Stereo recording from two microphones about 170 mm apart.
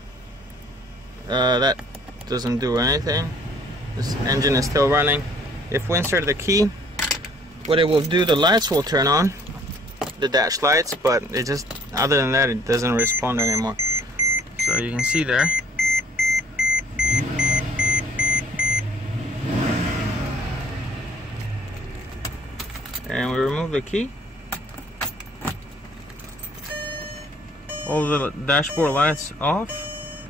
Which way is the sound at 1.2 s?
25° right (ahead or behind).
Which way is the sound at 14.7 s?
5° right (ahead or behind).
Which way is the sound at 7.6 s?
30° right (ahead or behind).